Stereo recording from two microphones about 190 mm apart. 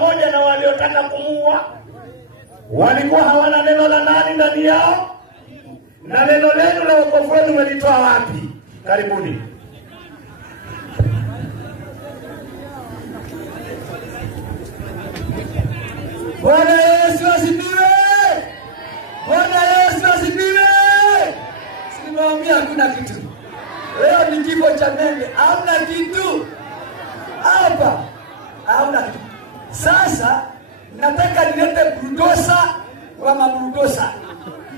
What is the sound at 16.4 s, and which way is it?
A man's voice, 50° right (ahead or behind).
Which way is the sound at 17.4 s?
50° right (ahead or behind).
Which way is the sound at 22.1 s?
50° right (ahead or behind).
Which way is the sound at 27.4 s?
45° right (ahead or behind).